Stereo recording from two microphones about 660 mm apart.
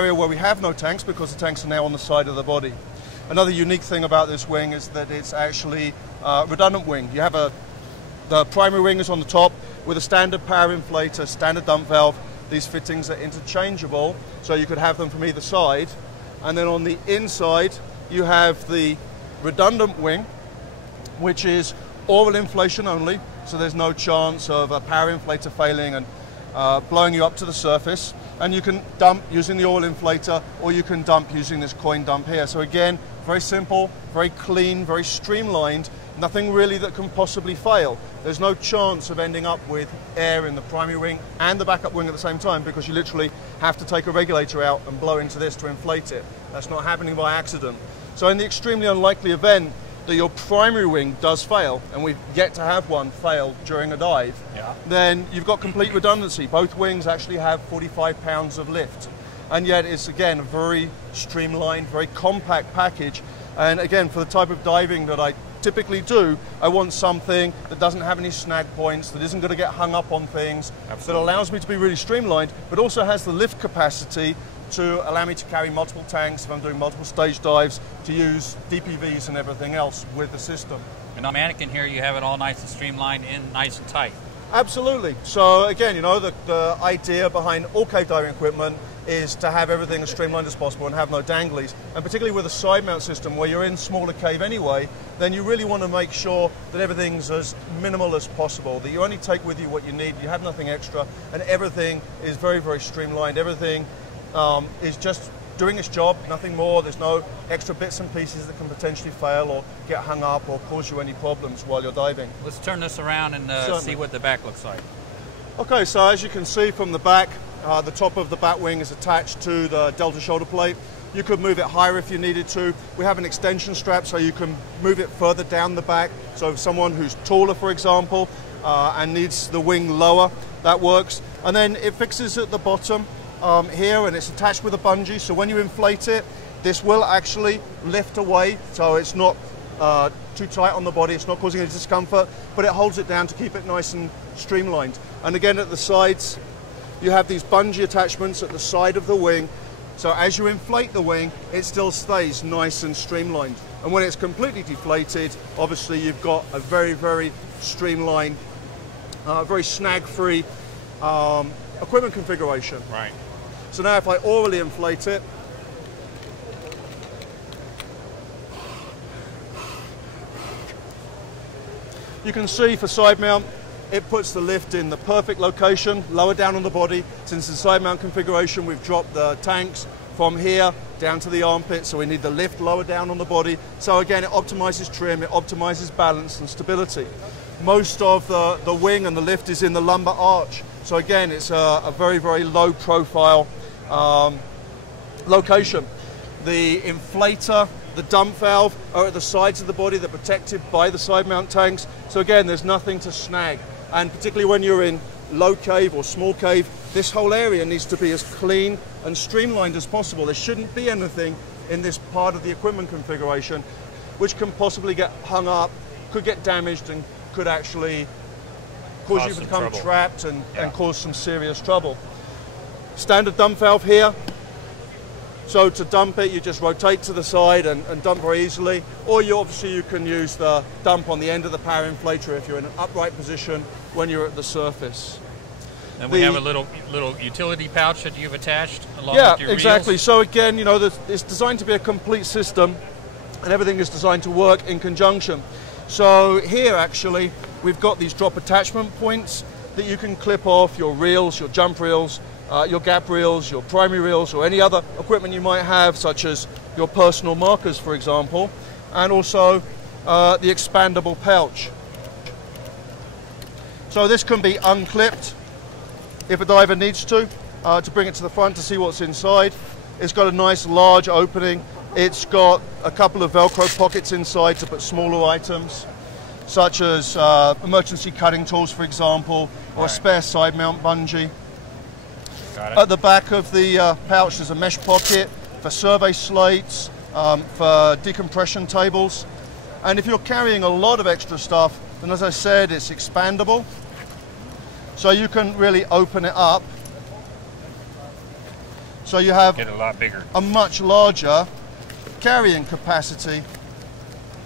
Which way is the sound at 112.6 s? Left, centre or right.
Right.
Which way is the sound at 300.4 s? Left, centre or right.
Left.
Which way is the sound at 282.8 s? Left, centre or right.
Left.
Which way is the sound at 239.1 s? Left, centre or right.
Left.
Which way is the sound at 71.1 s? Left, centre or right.
Left.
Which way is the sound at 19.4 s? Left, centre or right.
Left.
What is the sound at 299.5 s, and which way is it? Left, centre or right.
Speech, right.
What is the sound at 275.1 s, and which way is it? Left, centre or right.
Speech, left.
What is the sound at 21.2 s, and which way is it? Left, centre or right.
Speech, left.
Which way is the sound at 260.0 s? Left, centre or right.
Left.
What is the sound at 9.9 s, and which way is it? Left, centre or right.
Speech, left.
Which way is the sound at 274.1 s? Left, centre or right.
Left.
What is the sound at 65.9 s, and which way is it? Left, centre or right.
Speech, left.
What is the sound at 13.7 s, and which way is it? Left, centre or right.
Speech, left.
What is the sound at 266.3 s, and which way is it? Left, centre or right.
Speech, left.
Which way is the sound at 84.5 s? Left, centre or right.
Left.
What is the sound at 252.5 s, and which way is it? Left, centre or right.
Speech, left.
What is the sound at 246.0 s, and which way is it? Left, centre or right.
Speech, left.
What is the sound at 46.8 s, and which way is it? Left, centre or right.
Speech, left.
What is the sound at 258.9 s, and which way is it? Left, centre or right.
Speech, left.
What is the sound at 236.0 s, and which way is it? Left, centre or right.
A man's voice, right.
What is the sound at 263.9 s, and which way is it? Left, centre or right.
Speech, left.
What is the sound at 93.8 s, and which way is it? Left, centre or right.
Speech, left.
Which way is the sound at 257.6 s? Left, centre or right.
Left.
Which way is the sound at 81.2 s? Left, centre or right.
Right.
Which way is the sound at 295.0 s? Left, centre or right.
Left.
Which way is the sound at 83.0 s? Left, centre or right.
Right.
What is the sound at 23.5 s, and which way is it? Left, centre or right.
A man's voice, left.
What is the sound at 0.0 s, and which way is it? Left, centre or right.
Speech, left.